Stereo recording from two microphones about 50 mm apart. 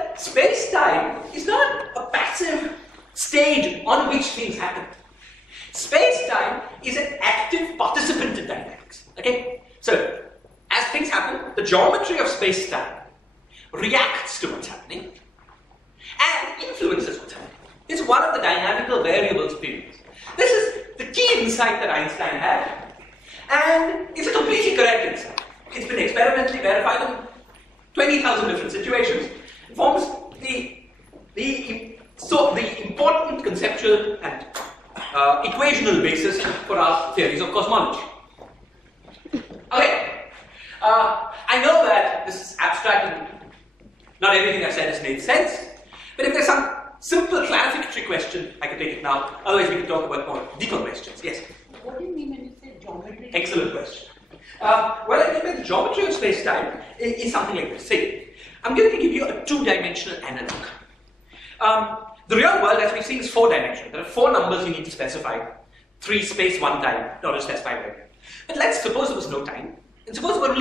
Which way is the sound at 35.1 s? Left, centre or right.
Centre.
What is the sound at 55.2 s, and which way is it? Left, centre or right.
A man's voice, centre.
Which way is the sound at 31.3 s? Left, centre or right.
Centre.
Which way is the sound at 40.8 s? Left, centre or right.
Centre.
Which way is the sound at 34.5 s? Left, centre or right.
Right.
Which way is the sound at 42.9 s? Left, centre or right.
Centre.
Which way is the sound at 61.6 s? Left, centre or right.
Centre.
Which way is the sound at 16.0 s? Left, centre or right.
Centre.